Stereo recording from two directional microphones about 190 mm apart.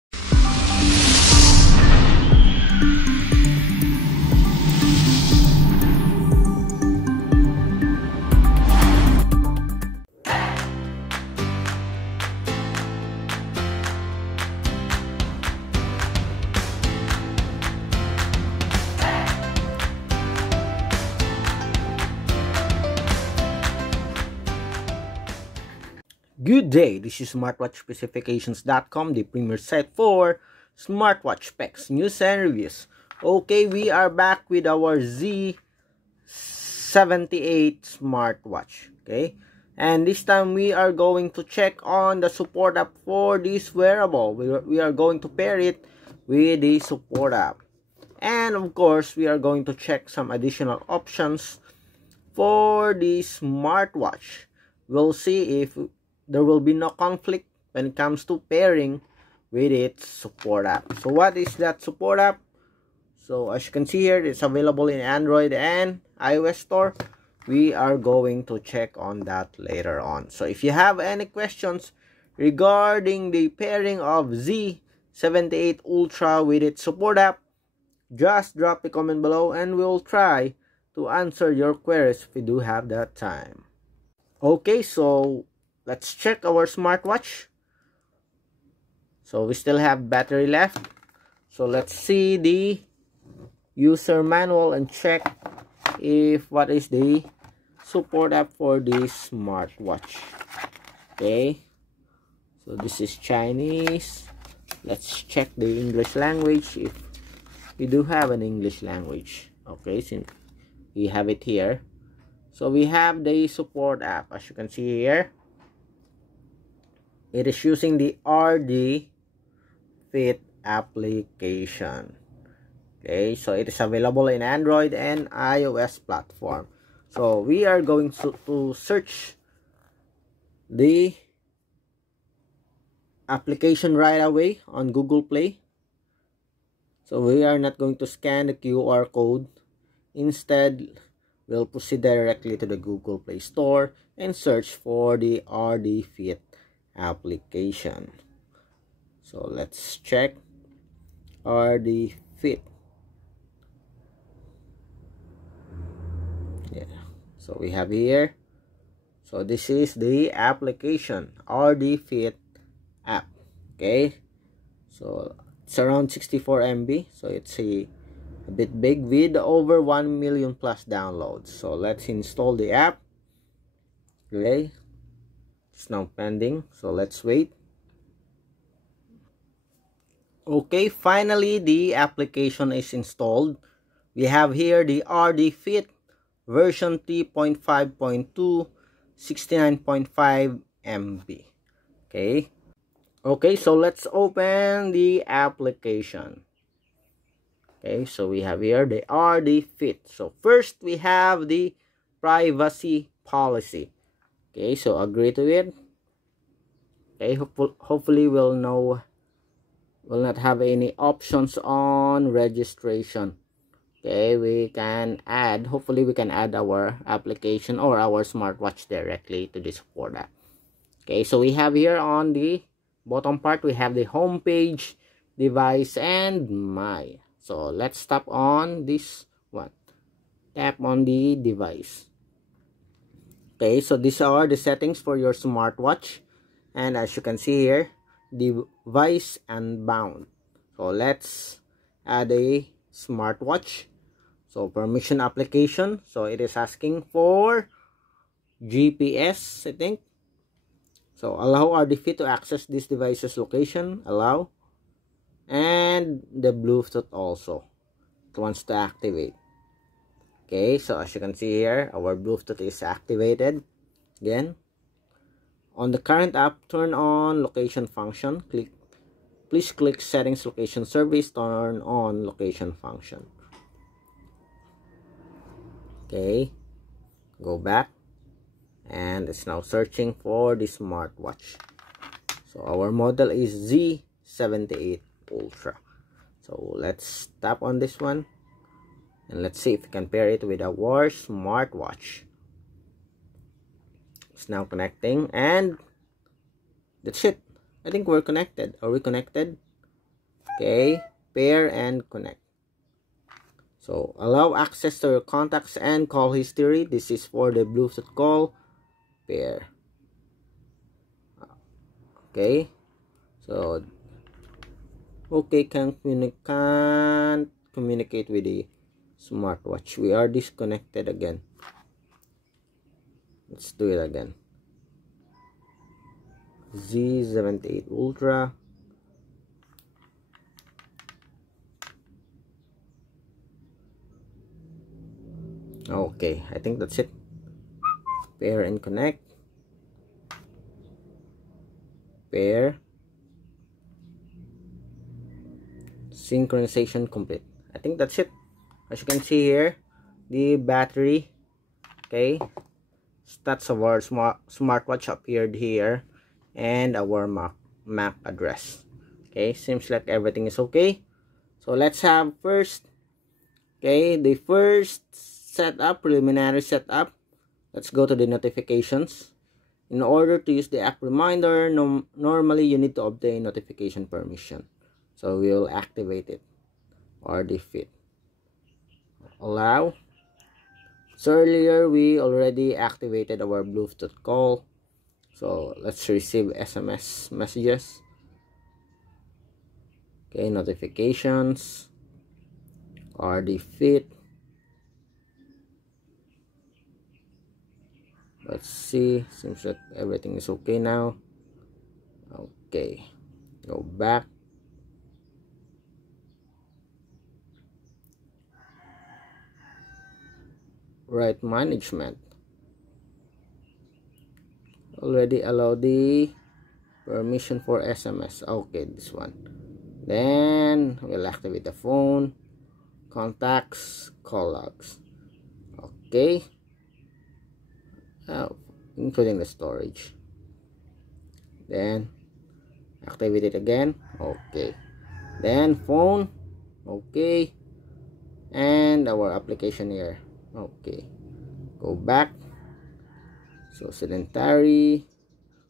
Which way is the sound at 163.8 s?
30° left (ahead or behind).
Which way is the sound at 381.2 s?
25° left (ahead or behind).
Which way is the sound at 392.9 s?
30° left (ahead or behind).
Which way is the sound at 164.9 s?
30° left (ahead or behind).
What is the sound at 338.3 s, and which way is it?
Speech, 25° left (ahead or behind).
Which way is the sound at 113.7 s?
15° left (ahead or behind).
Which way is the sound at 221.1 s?
30° left (ahead or behind).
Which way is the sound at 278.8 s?
15° left (ahead or behind).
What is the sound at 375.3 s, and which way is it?
Speech, 25° left (ahead or behind).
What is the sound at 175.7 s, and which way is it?
Speech, 10° left (ahead or behind).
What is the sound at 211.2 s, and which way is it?
Speech, 25° left (ahead or behind).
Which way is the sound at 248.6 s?
35° left (ahead or behind).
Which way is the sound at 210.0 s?
25° left (ahead or behind).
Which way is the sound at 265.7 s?
25° left (ahead or behind).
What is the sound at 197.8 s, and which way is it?
Speech, 5° left (ahead or behind).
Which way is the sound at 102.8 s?
30° left (ahead or behind).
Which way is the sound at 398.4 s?
30° left (ahead or behind).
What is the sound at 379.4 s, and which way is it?
Speech, 25° left (ahead or behind).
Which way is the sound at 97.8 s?
30° left (ahead or behind).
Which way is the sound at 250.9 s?
30° left (ahead or behind).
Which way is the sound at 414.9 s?
30° left (ahead or behind).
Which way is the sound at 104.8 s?
30° left (ahead or behind).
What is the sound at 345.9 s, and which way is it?
Speech, 30° left (ahead or behind).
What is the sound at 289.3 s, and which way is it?
Speech, 20° left (ahead or behind).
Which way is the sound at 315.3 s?
30° left (ahead or behind).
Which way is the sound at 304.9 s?
25° left (ahead or behind).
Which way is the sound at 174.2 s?
25° left (ahead or behind).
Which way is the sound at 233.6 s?
30° left (ahead or behind).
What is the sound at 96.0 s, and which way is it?
Speech, 5° left (ahead or behind).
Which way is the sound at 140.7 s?
25° left (ahead or behind).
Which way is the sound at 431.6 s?
25° left (ahead or behind).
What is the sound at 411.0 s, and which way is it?
Speech, 30° left (ahead or behind).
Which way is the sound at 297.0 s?
30° left (ahead or behind).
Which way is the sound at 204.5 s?
25° left (ahead or behind).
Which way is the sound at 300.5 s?
25° left (ahead or behind).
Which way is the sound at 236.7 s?
15° left (ahead or behind).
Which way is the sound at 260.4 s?
20° left (ahead or behind).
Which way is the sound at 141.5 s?
25° left (ahead or behind).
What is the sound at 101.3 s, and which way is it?
Speech, 30° left (ahead or behind).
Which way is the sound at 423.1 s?
30° left (ahead or behind).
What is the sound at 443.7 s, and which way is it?
Speech, 30° left (ahead or behind).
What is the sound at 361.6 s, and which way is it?
Speech, 25° left (ahead or behind).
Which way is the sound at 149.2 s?
30° left (ahead or behind).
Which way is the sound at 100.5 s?
5° left (ahead or behind).